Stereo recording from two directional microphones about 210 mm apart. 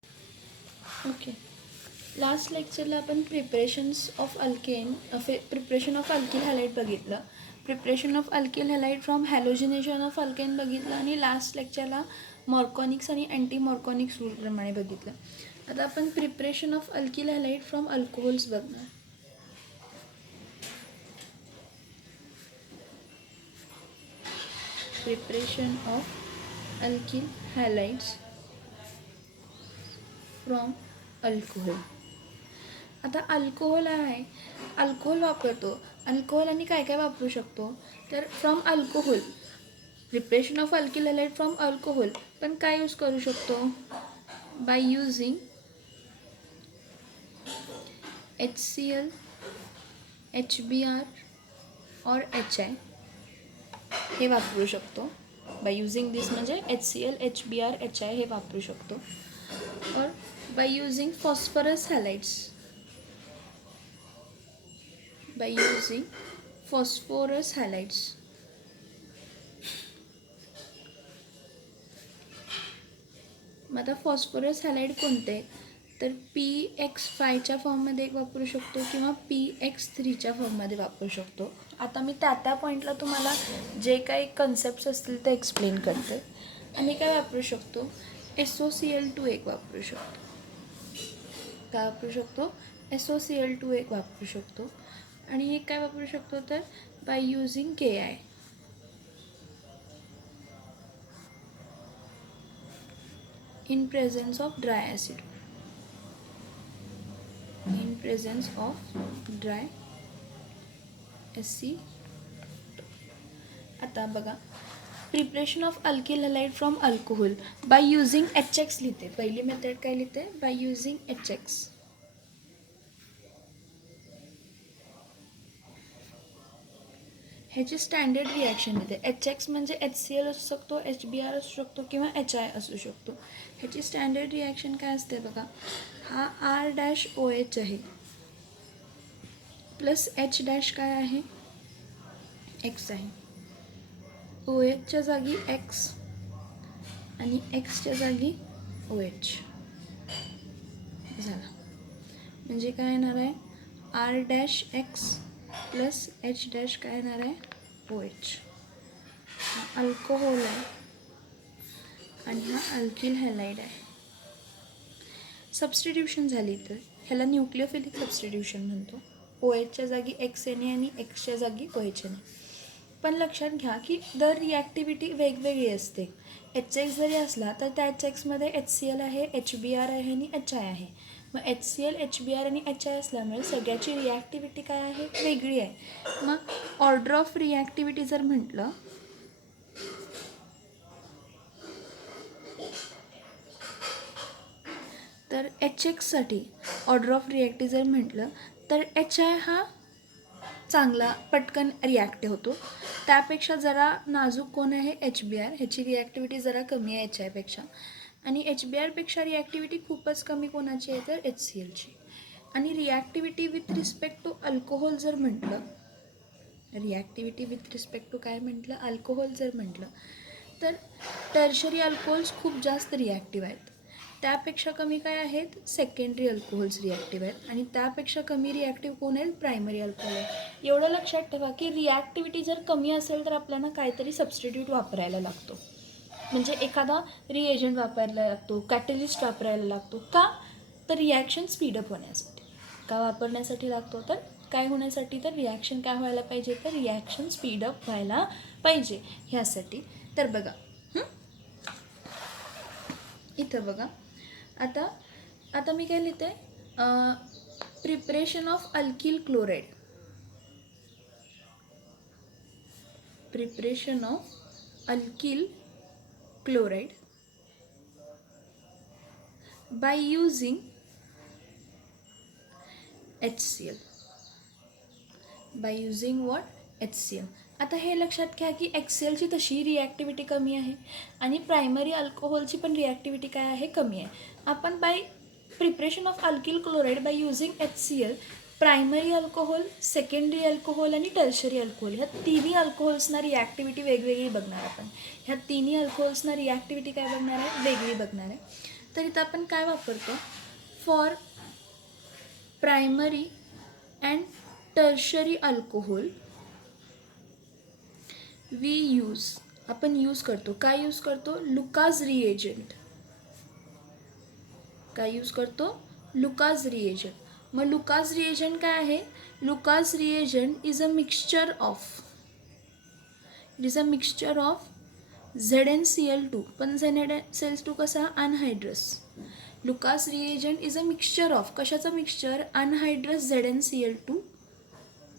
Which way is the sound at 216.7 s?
50° right (ahead or behind).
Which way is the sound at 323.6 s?
50° right (ahead or behind).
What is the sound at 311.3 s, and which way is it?
A woman's voice, 50° right (ahead or behind).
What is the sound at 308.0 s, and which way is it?
A woman's voice, 50° right (ahead or behind).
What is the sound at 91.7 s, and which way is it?
A woman's voice, 45° right (ahead or behind).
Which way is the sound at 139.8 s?
50° right (ahead or behind).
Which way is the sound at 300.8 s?
50° right (ahead or behind).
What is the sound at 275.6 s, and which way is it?
A woman's voice, 50° right (ahead or behind).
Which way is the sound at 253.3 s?
45° right (ahead or behind).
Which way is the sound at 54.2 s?
35° right (ahead or behind).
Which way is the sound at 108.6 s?
45° right (ahead or behind).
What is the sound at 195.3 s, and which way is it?
A woman's voice, 50° right (ahead or behind).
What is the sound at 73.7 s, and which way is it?
Speech, 50° right (ahead or behind).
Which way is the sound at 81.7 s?
20° right (ahead or behind).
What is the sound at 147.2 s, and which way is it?
A woman's voice, 50° right (ahead or behind).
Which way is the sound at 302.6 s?
50° right (ahead or behind).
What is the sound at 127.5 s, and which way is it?
A woman's voice, 50° right (ahead or behind).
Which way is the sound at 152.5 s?
50° right (ahead or behind).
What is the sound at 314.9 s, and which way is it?
A woman's voice, 50° right (ahead or behind).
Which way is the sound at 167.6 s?
45° right (ahead or behind).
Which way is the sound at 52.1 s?
50° right (ahead or behind).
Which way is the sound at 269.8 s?
50° right (ahead or behind).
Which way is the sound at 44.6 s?
50° right (ahead or behind).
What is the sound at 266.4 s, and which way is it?
A woman's voice, 50° right (ahead or behind).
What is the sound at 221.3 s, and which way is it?
A woman's voice, 45° right (ahead or behind).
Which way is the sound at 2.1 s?
30° right (ahead or behind).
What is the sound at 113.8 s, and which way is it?
A woman's voice, 35° right (ahead or behind).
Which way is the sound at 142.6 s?
45° right (ahead or behind).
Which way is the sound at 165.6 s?
50° right (ahead or behind).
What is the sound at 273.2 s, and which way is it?
A woman's voice, 50° right (ahead or behind).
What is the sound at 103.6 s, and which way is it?
A woman's voice, 45° right (ahead or behind).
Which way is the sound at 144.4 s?
50° right (ahead or behind).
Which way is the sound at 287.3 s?
30° right (ahead or behind).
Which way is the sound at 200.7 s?
40° right (ahead or behind).